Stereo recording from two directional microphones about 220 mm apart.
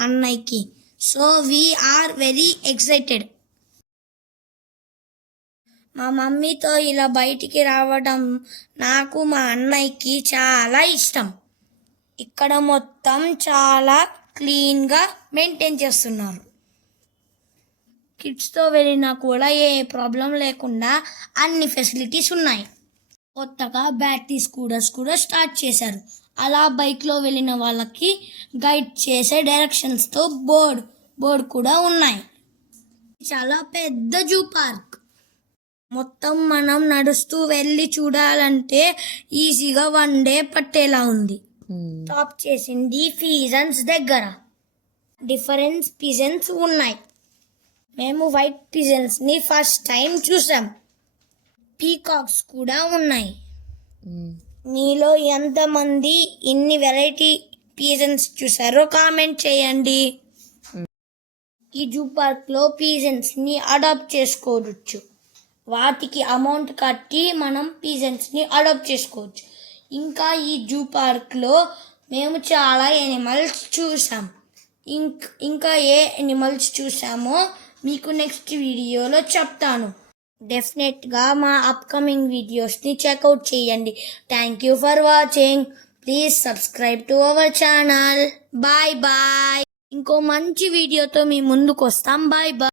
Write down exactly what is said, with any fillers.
అన్నయ్యకి. So we are very excited. మా మమ్మీతో ఇలా బయటికి రావడం నాకు మా అన్నయ్యకి చాలా ఇష్టం. ఇక్కడ మొత్తం చాలా క్లీన్గా మెయింటైన్ చేస్తున్నారు. కిడ్స్తో వెళ్ళినా కూడా ఏ ప్రాబ్లం లేకుండా అన్ని ఫెసిలిటీస్ ఉన్నాయి. కొత్తగా బ్యాటరీ స్కూటర్స్ కూడా స్టార్ట్ చేశారు. అలా బైక్లో వెళ్ళిన వాళ్ళకి గైడ్ చేసే డైరెక్షన్స్తో బోర్డ్ బోర్డ్ కూడా ఉన్నాయి. చాలా పెద్ద జూ పార్క్. మొత్తం మనం నడుస్తూ వెళ్ళి చూడాలంటే ఈజీగా వన్ డే పట్టేలా ఉంది. టాప్ చేసింది పిజన్స్ దగ్గర. డిఫరెంట్ పిజన్స్ ఉన్నాయి. మేము వైట్ పిజన్స్ని ఫస్ట్ టైం చూసాం. పీకాక్స్ కూడా ఉన్నాయి. మీలో ఎంతమంది ఇన్ని వెరైటీ పిజన్స్ చూసారో కామెంట్ చేయండి. ఈ జూ పార్క్లో పిజన్స్ని అడాప్ట్ చేసుకోవచ్చు. వాటికి అమౌంట్ కట్టి మనం పిజన్స్ని అడాప్ట్ చేసుకోవచ్చు. ఇంకా ఈ జూ పార్క్లో మేము చాలా ఎనిమల్స్ చూసాం. ఇంక్ ఇంకా ఏ ఎనిమల్స్ చూసామో మీకు నెక్స్ట్ వీడియోలో చెప్తాను. డెఫినెట్గా మా అప్కమింగ్ వీడియోస్ని చెక్అవుట్ చేయండి. Thank you for watching. Please subscribe to our channel. Bye bye. ఇంకో మంచి వీడియోతో మీ ముందుకు వస్తాం. Bye bye.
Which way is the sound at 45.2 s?
40° right (ahead or behind).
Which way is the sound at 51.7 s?
45° right (ahead or behind).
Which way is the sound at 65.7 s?
30° right (ahead or behind).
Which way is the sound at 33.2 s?
40° right (ahead or behind).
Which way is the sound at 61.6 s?
35° right (ahead or behind).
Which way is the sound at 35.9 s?
45° right (ahead or behind).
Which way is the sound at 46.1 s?
40° right (ahead or behind).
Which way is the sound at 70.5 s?
35° right (ahead or behind).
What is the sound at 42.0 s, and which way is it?
A woman's voice, 40° right (ahead or behind).